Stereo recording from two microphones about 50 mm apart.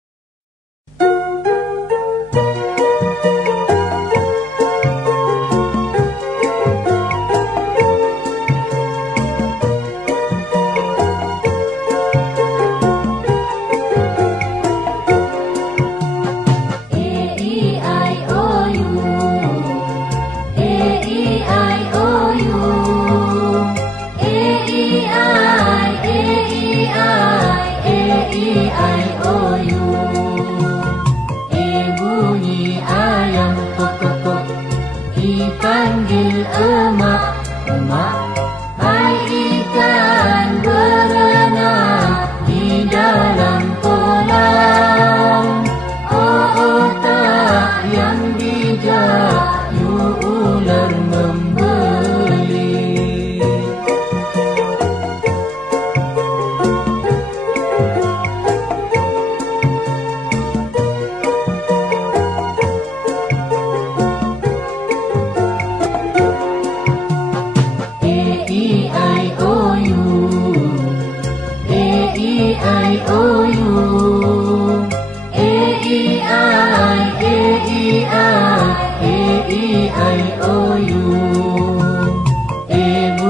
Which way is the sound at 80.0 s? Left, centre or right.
Left.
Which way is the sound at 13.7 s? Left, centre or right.
Left.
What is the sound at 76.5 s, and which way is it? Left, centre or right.
Music, left.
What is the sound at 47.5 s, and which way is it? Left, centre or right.
Music, left.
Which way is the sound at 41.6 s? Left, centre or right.
Left.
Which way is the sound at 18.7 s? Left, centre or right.
Left.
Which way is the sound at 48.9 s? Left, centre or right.
Left.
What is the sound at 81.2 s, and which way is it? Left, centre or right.
Music, centre.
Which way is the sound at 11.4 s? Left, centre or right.
Left.